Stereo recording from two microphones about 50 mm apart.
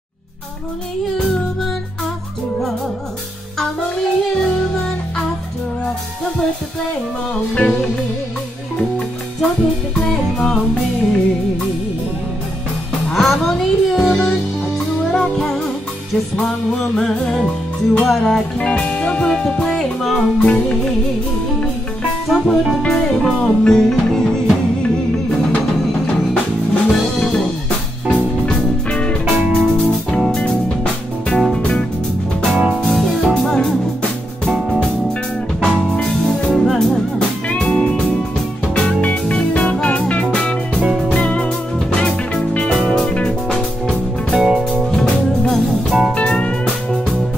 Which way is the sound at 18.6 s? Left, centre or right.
Left.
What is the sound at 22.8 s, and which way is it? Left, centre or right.
Music, centre.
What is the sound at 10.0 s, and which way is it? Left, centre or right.
Music, centre.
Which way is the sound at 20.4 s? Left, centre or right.
Centre.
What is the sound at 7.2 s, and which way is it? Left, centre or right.
Music, left.